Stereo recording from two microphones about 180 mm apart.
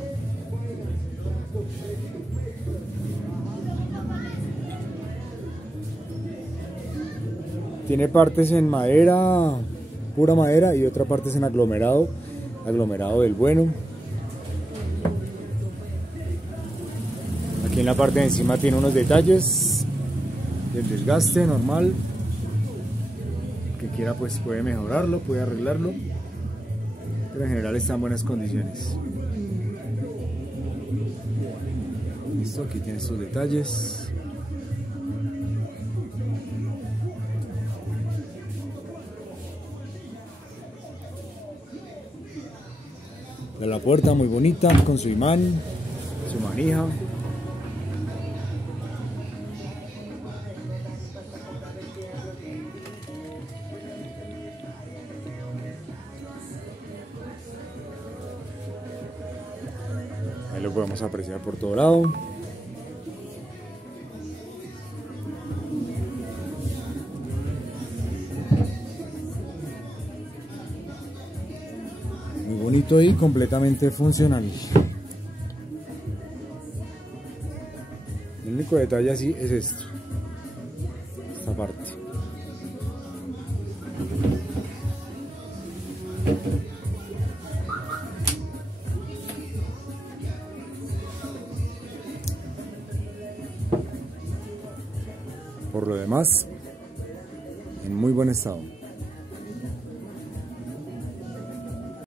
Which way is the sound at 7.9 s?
10° left (ahead or behind).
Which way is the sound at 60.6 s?
5° left (ahead or behind).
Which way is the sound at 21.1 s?
Centre (ahead or behind).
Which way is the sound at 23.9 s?
5° left (ahead or behind).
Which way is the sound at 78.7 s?
Centre (ahead or behind).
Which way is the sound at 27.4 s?
5° left (ahead or behind).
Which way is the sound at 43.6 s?
35° left (ahead or behind).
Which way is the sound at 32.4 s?
Centre (ahead or behind).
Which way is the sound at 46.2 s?
5° left (ahead or behind).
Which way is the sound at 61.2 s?
5° left (ahead or behind).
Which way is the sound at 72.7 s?
25° left (ahead or behind).